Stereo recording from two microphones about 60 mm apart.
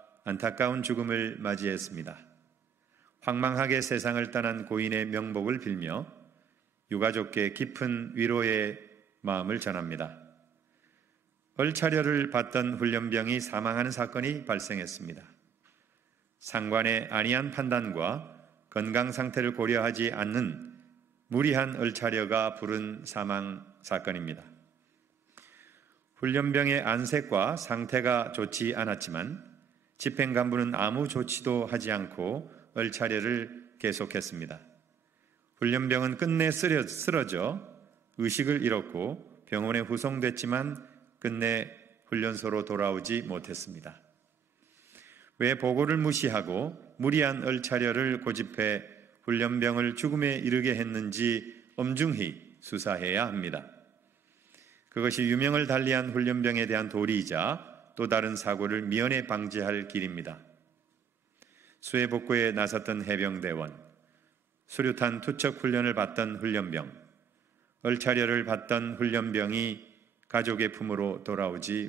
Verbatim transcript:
안타까운 죽음을 맞이했습니다. 황망하게 세상을 떠난 고인의 명복을 빌며 유가족께 깊은 위로의 마음을 전합니다. 얼차려를 받던 훈련병이 사망하는 사건이 발생했습니다. 상관의 안이한 판단과 건강 상태를 고려하지 않는 무리한 얼차려가 부른 사망 사건입니다. 훈련병의 안색과 상태가 좋지 않았지만 집행간부는 아무 조치도 하지 않고 얼차려를 계속했습니다. 훈련병은 끝내 쓰러져 의식을 잃었고 병원에 후송됐지만 끝내 훈련소로 돌아오지 못했습니다. 왜 보고를 무시하고 무리한 얼차려를 고집해 훈련병을 죽음에 이르게 했는지 엄중히 수사해야 합니다. 그것이 유명을 달리한 훈련병에 대한 도리이자 또 다른 사고를 미연에 방지할 길입니다. 수해 복구에 나섰던 해병대원, 수류탄 투척 훈련을 받던 훈련병, 얼차려를 받던 훈련병이 가족의 품으로 돌아오지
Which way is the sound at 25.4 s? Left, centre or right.
Right.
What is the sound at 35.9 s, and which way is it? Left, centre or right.
A man's voice, right.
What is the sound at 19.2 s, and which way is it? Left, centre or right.
A man's voice, right.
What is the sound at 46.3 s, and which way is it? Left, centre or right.
A man's voice, right.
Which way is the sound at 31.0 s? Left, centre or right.
Right.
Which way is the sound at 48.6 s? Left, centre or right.
Right.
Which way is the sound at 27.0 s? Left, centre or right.
Right.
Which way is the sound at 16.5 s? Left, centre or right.
Right.